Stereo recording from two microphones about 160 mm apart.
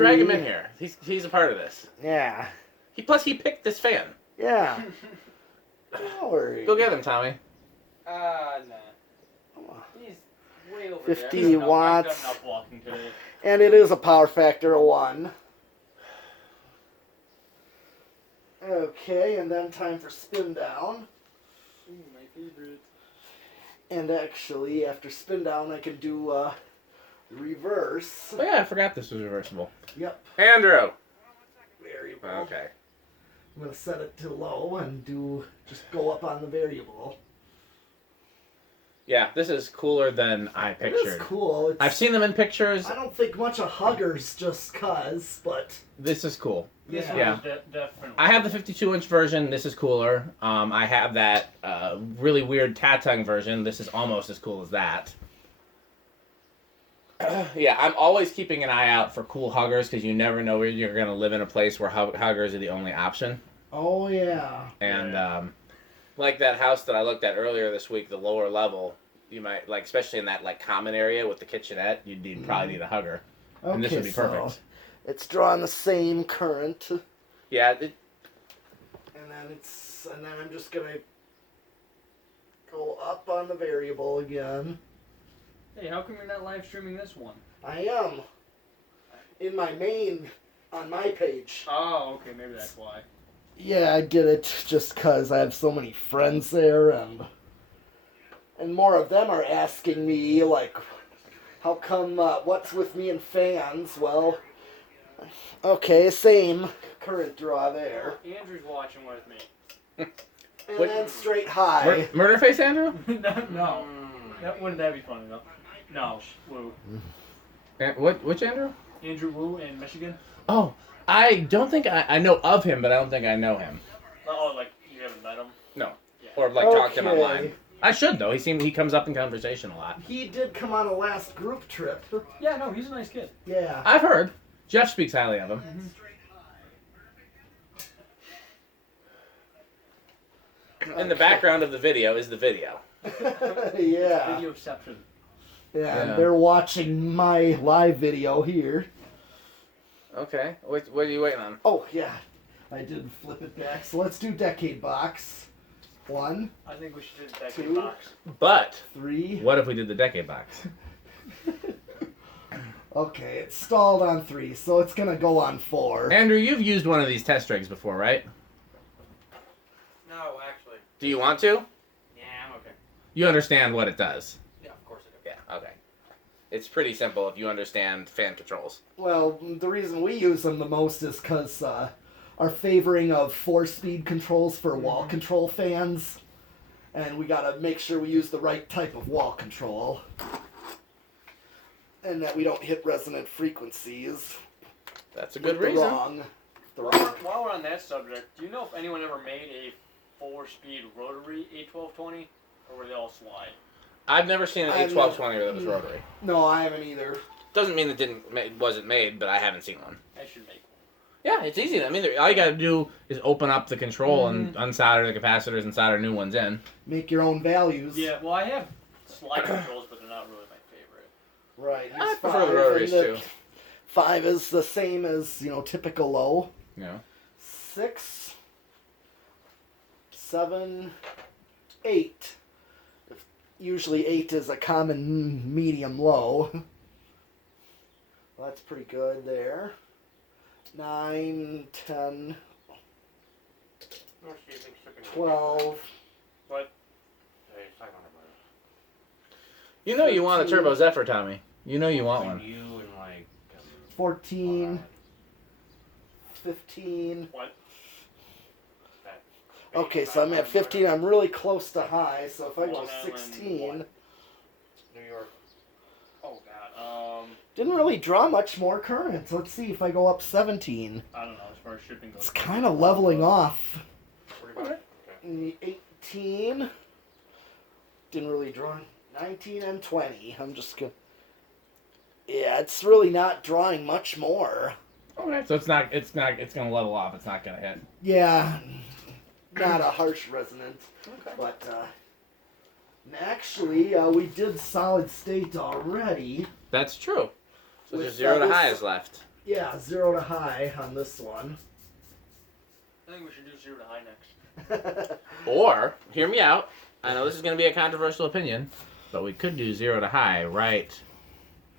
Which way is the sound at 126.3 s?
35° right (ahead or behind).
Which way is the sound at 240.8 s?
50° left (ahead or behind).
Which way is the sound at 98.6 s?
40° left (ahead or behind).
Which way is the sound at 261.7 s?
55° left (ahead or behind).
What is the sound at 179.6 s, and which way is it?
Speech, 50° left (ahead or behind).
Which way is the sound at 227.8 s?
55° left (ahead or behind).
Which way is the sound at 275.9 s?
50° left (ahead or behind).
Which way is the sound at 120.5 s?
30° right (ahead or behind).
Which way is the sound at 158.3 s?
30° right (ahead or behind).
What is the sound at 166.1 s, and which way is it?
Speech, 30° right (ahead or behind).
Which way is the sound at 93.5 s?
35° left (ahead or behind).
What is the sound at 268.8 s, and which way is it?
Speech, 60° left (ahead or behind).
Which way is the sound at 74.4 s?
25° left (ahead or behind).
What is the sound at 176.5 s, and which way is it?
Speech, 35° right (ahead or behind).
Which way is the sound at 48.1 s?
30° right (ahead or behind).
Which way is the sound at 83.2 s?
5° left (ahead or behind).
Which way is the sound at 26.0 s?
35° left (ahead or behind).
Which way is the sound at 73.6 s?
40° left (ahead or behind).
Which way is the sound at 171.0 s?
25° right (ahead or behind).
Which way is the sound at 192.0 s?
55° left (ahead or behind).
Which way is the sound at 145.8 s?
35° left (ahead or behind).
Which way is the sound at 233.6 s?
45° left (ahead or behind).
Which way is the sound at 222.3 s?
30° right (ahead or behind).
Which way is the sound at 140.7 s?
30° right (ahead or behind).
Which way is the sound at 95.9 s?
40° left (ahead or behind).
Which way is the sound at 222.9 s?
50° left (ahead or behind).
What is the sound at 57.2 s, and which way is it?
Speech, 30° right (ahead or behind).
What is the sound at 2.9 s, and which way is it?
Speech, 30° right (ahead or behind).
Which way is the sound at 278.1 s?
50° left (ahead or behind).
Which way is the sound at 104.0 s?
35° left (ahead or behind).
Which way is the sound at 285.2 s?
30° right (ahead or behind).